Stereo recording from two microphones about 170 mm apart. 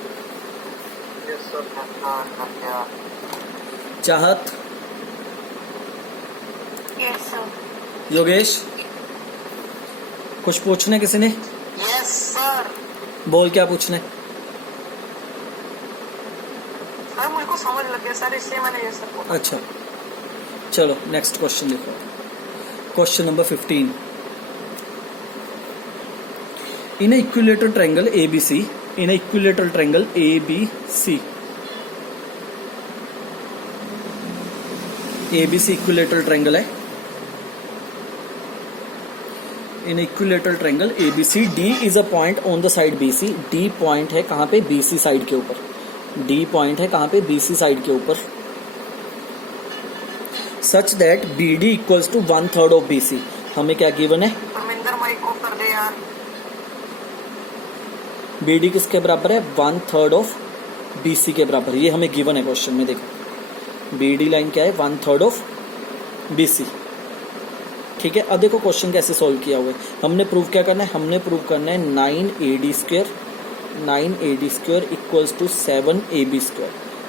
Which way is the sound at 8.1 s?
90° left.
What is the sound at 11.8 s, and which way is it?
Vehicle, 20° right (ahead or behind).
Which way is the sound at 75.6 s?
40° left (ahead or behind).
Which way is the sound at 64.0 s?
40° left (ahead or behind).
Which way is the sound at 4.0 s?
80° left.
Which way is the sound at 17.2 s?
20° right (ahead or behind).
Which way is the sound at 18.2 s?
20° right (ahead or behind).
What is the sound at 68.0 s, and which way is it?
Speech, 40° left (ahead or behind).